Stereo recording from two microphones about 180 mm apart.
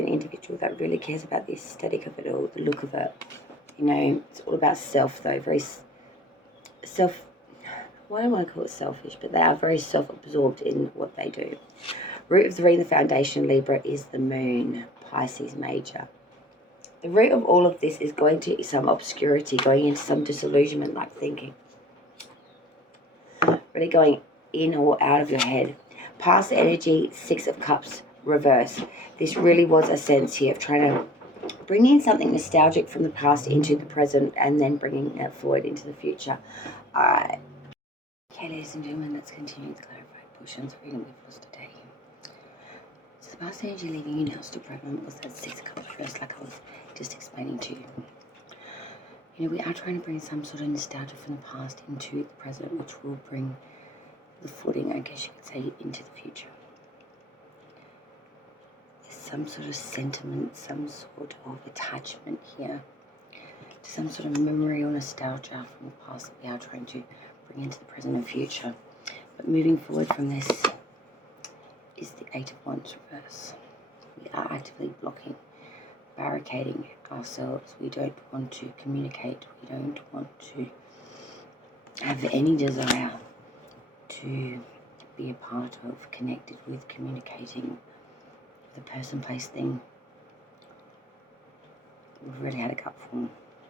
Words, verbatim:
an individual that really cares about the aesthetic of it all, the look of it. You know, it's all about self though, very self, well, I don't want to call it selfish, but they are very self-absorbed in what they do. Root of the reading, the foundation, Libra, is the moon, Pisces major. The root of all of this is going to some obscurity, going into some disillusionment like thinking. Really going in or out of your head. Past energy, Six of Cups, reverse. This really was a sense here of trying to bring in something nostalgic from the past into the present and then bringing it forward into the future. Uh, okay, ladies and gentlemen, let's continue the clarified portions reading with us today. So the past energy leaving you now still prevalent was that Six of Cups reverse, like I was just explaining to you. You know, we are trying to bring some sort of nostalgia from the past into the present, which will bring the footing, I guess you could say, into the future. There's some sort of sentiment, some sort of attachment here to some sort of memory or nostalgia from the past that we are trying to bring into the present and future. But moving forward from this is the Eight of Wands reverse. We are actively blocking, barricading ourselves. We don't want to communicate. We don't want to have any desire to be a part of, connected with, communicating the person, place, thing. We've already had a gut form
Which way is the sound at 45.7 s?
45° left (ahead or behind).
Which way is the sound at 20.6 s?
45° left (ahead or behind).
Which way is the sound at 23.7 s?
40° left (ahead or behind).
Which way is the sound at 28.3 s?
40° left (ahead or behind).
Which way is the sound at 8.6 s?
40° left (ahead or behind).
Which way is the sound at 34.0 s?
50° left (ahead or behind).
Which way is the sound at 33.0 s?
30° left (ahead or behind).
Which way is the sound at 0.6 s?
40° left (ahead or behind).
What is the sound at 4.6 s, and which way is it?
Speech, 40° left (ahead or behind).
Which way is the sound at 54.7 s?
45° left (ahead or behind).